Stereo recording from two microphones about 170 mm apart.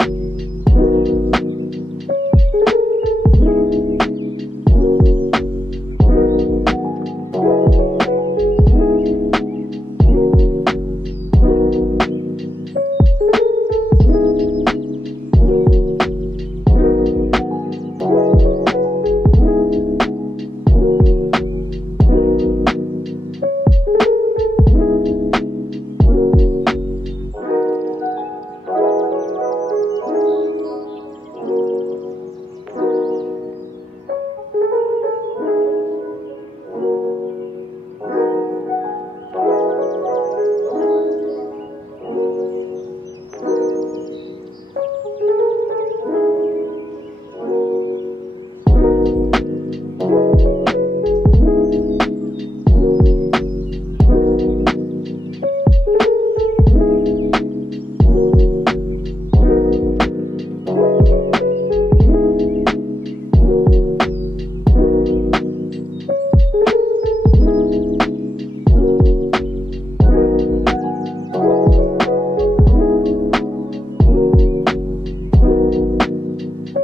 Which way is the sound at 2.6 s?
Centre (ahead or behind).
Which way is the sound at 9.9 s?
Centre (ahead or behind).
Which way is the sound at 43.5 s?
20° right (ahead or behind).